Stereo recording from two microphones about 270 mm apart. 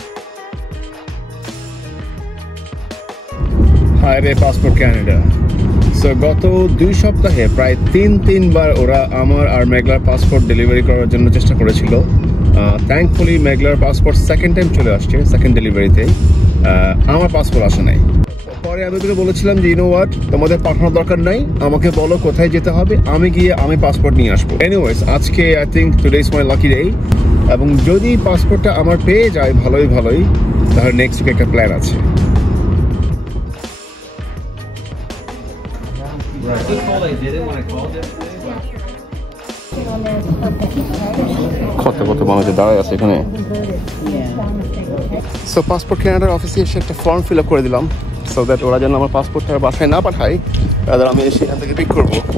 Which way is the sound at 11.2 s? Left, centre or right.
Centre.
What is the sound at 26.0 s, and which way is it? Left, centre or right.
Speech, centre.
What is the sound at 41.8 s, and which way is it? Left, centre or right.
Speech, centre.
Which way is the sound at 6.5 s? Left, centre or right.
Centre.